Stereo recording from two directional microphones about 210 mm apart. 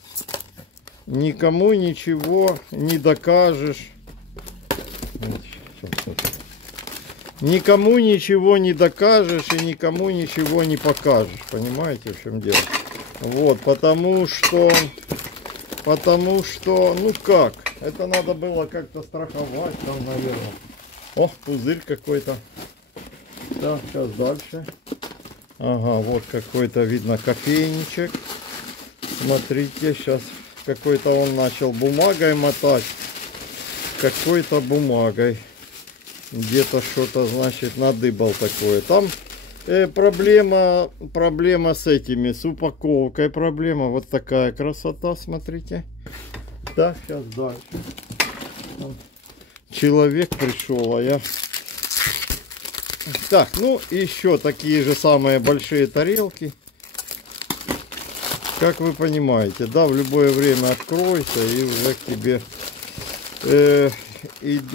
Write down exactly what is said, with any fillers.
Никому ничего не докажешь. Никому ничего не докажешь и никому ничего не покажешь. Понимаете, в чем дело? Вот, потому что... Потому что, ну как? Это надо было как-то страховать там, наверное. Ох, пузырь какой-то. Так, сейчас дальше. Ага, вот какой-то, видно, кофейничек. Смотрите, сейчас какой-то он начал бумагой мотать. Какой-то бумагой. Где-то что-то, значит, надыбал такое. Там э, проблема, проблема с этими, с упаковкой проблема. Вот такая красота, смотрите. Так, сейчас дальше. Человек пришел, а я... Так, ну еще такие же самые большие тарелки. Как вы понимаете, да, в любое время откройся и уже к тебе э, идут.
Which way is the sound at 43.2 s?
35° left (ahead or behind).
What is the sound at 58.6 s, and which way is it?
Speech, 55° left (ahead or behind).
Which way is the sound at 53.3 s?
55° left (ahead or behind).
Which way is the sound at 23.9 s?
55° left (ahead or behind).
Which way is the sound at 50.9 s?
35° left (ahead or behind).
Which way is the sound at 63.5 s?
60° left (ahead or behind).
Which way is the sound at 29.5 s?
60° left (ahead or behind).